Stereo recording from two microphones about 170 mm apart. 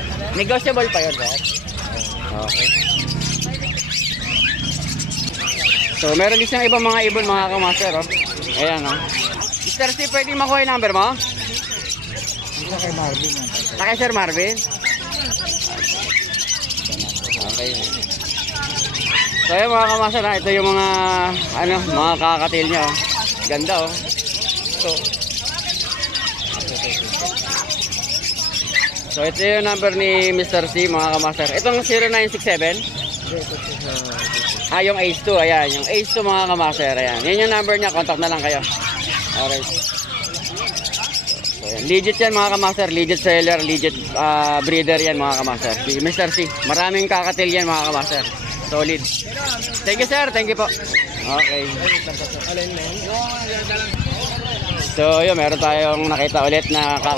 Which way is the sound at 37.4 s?
45° left (ahead or behind).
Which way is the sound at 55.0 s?
Centre (ahead or behind).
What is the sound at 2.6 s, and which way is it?
Speech, 25° right (ahead or behind).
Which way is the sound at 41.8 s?
5° right (ahead or behind).